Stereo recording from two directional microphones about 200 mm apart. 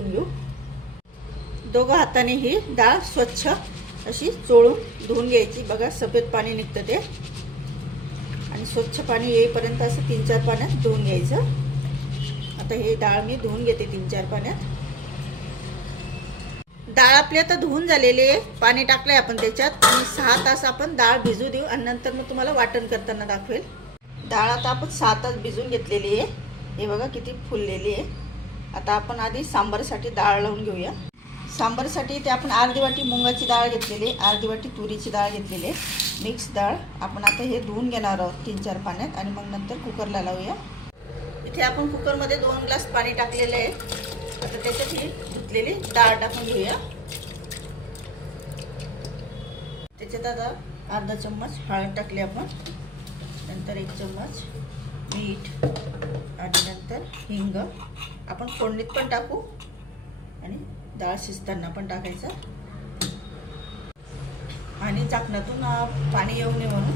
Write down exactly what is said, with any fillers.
घेऊ. दोघं हाताने ही डाळ स्वच्छ अशी चोळून धुवून घ्यायची. बघा सफेद पाणी निघतं ते, आणि स्वच्छ पाणी येईपर्यंत असं तीन चार पाण्यात धुवून घ्यायचं. आता हे डाळ मी धुवून घेते तीन चार पाण्यात. डाळ आपली आता धुवून झालेली आहे. पाणी टाकलंय आपण त्याच्यात, आणि सहा तास आपण डाळ भिजू देऊ, आणि नंतर मग तुम्हाला वाटण करताना दाखवेल. डाळ आता आपण सहा तास भिजून घेतलेली आहे. हे बघा किती फुललेली आहे. आता आपण आधी सांबारसाठी डाळ लावून घेऊया. सांबारसाठी ते आपण अर्धी वाटी मुगाची डाळ घेतलेली, अर्धी वाटी तुरीची डाळ घेतलेली आहे, मिक्स डाळ. आपण आता हे धुवून घेणार आहोत तीन चार पाण्यात, आणि मग नंतर कुकरला लावूया. इथे आपण कुकरमध्ये दोन ग्लास पाणी टाकलेले आहे. आता त्याच्यात ही धुतलेली डाळ टाकून घेऊया. त्याच्यात आता अर्धा चम्मच हळद टाकली आपण, नंतर एक चम्मच मीठ, आणि नंतर हिंग. आपण फोडणीत पण टाकू आणि डाळ शिजताना पण टाकायचं, आणि झाकणातून पाणी येऊ नये म्हणून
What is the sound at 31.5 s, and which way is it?
A woman's voice, centre (ahead or behind).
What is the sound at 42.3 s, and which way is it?
A woman's voice, 45° right (ahead or behind).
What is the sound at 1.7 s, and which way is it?
A woman's voice, 45° right (ahead or behind).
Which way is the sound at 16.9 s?
45° right (ahead or behind).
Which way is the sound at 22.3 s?
45° right (ahead or behind).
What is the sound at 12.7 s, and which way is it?
A woman's voice, 45° right (ahead or behind).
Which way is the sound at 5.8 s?
45° right (ahead or behind).